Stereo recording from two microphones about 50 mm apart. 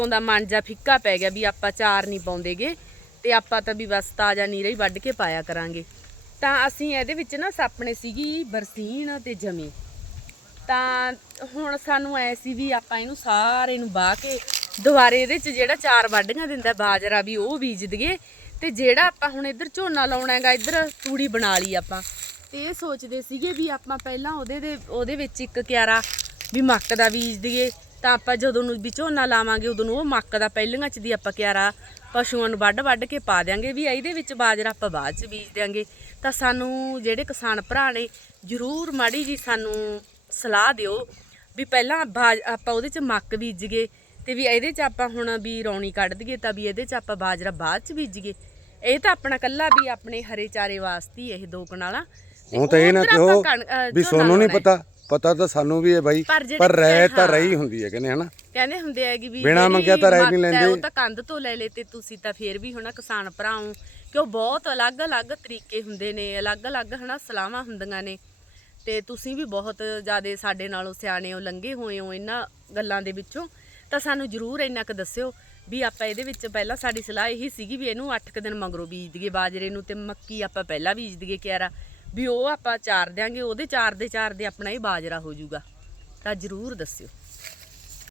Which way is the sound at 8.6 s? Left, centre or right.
Left.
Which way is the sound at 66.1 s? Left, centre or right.
Left.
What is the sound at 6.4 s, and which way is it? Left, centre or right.
Speech, left.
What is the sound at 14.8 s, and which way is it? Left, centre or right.
Speech, left.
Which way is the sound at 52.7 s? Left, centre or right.
Left.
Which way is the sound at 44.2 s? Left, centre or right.
Left.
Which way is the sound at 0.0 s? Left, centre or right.
Left.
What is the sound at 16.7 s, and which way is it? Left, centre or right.
Speech, left.